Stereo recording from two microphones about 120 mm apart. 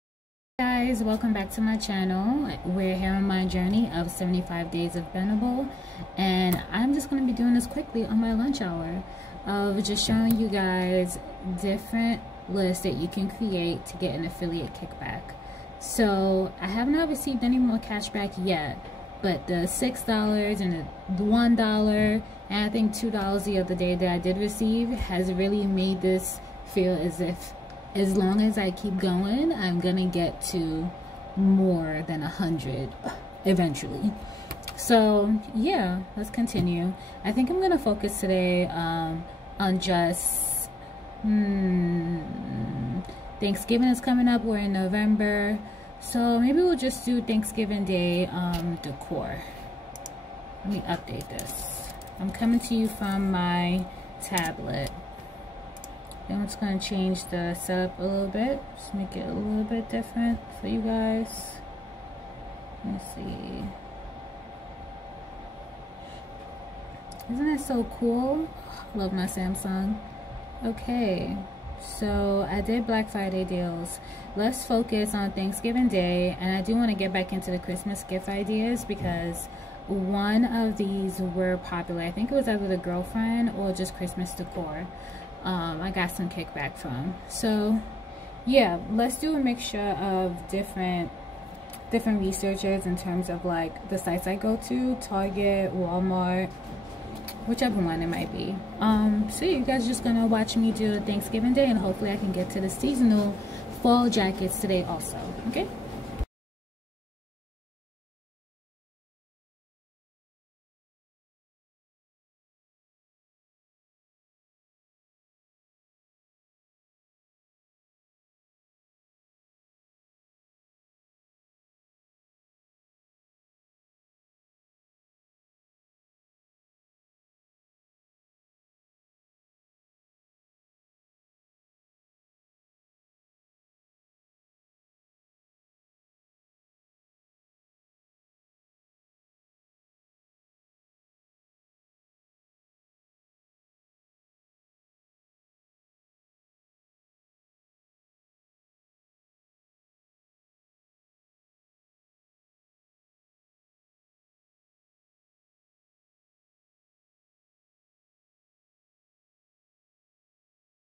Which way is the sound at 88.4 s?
15° left (ahead or behind).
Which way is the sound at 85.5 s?
20° left (ahead or behind).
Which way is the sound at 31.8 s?
25° left (ahead or behind).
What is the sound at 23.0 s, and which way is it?
A woman's voice, 25° left (ahead or behind).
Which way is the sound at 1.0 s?
15° left (ahead or behind).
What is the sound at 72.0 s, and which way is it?
A woman's voice, 15° left (ahead or behind).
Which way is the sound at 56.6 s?
15° left (ahead or behind).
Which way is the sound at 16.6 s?
25° left (ahead or behind).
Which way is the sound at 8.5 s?
30° left (ahead or behind).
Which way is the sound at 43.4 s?
25° left (ahead or behind).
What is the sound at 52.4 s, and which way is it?
Speech, 15° left (ahead or behind).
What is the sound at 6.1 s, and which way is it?
Speech, 15° left (ahead or behind).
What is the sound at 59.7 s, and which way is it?
Speech, 15° left (ahead or behind).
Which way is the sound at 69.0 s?
10° left (ahead or behind).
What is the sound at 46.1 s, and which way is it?
A woman's voice, 20° left (ahead or behind).